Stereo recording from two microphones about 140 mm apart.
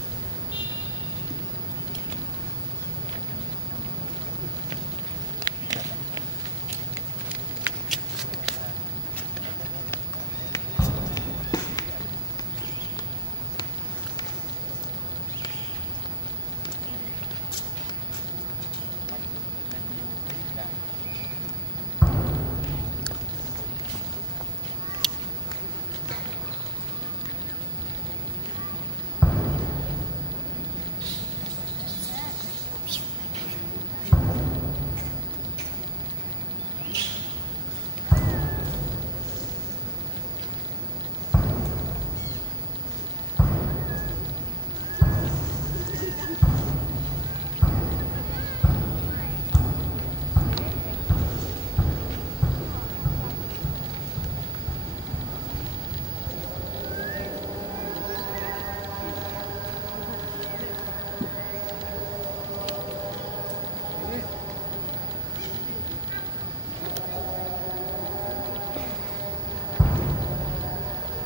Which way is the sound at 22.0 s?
Centre (ahead or behind).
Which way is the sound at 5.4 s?
25° right (ahead or behind).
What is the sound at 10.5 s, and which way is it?
Basketball bounce, 20° left (ahead or behind).